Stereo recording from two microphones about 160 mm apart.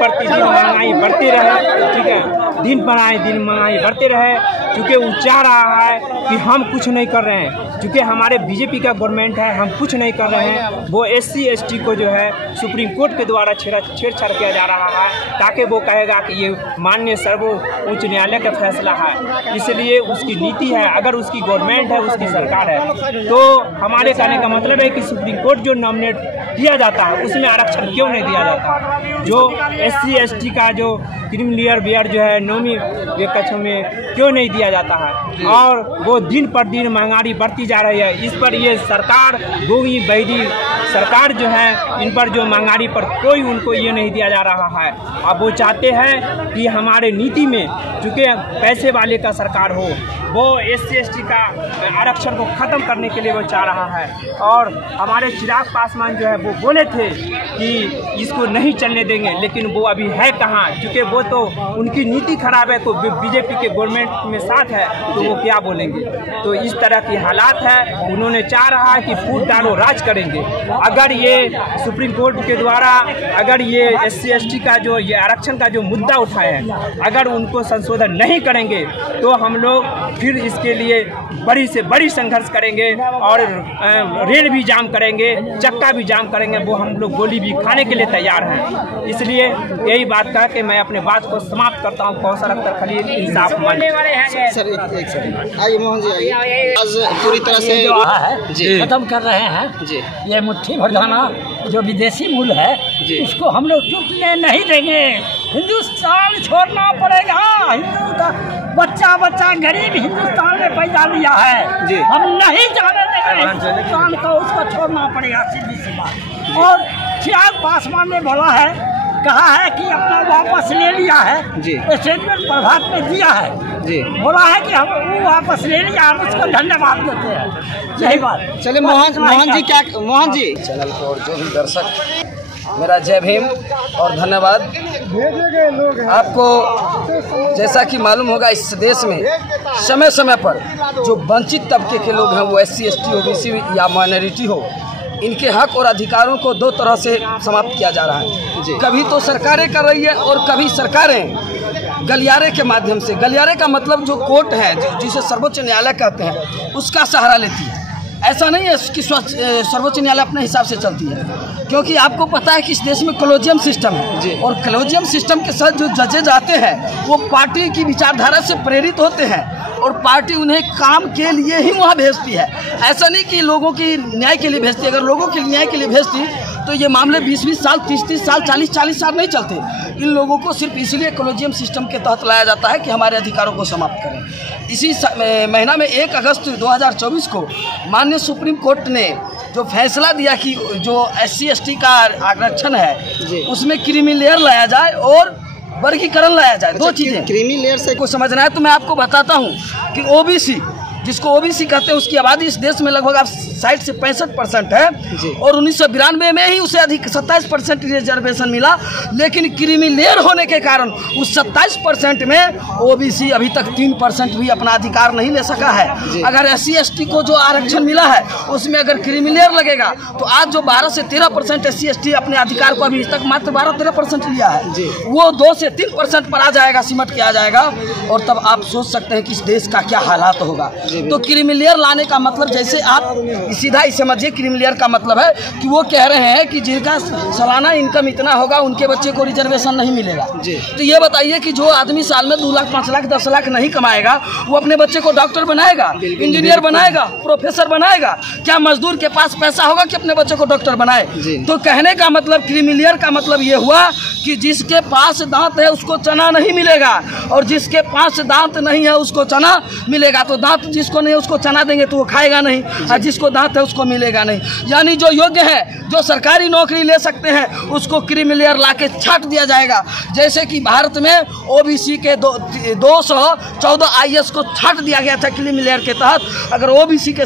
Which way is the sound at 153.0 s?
20° left (ahead or behind).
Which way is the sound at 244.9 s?
25° left (ahead or behind).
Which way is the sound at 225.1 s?
25° left (ahead or behind).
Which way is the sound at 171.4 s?
60° left (ahead or behind).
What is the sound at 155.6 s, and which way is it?
A man's voice, 20° left (ahead or behind).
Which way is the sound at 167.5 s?
65° left (ahead or behind).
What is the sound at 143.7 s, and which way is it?
Speech, 15° left (ahead or behind).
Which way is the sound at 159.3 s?
55° left (ahead or behind).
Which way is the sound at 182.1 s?
15° left (ahead or behind).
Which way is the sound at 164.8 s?
55° left (ahead or behind).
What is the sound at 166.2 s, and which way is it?
A man's voice, 20° left (ahead or behind).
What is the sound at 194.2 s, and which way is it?
A man's voice, 15° left (ahead or behind).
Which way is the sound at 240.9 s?
25° left (ahead or behind).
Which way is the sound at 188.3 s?
20° left (ahead or behind).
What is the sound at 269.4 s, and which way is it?
A man's voice, 30° left (ahead or behind).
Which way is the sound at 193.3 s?
60° left (ahead or behind).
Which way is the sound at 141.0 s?
60° left (ahead or behind).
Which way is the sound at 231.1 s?
25° left (ahead or behind).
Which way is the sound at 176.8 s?
15° left (ahead or behind).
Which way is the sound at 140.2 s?
15° left (ahead or behind).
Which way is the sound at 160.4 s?
20° left (ahead or behind).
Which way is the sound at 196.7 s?
65° left (ahead or behind).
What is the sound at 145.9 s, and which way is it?
A man's voice, 50° left (ahead or behind).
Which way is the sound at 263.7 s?
25° left (ahead or behind).